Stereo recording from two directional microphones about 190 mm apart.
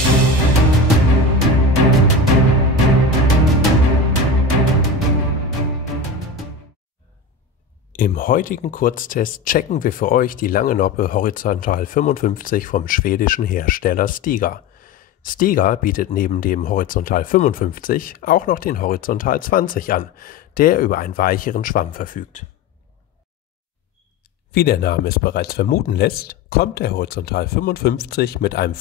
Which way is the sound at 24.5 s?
55° left (ahead or behind).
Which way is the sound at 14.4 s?
45° left (ahead or behind).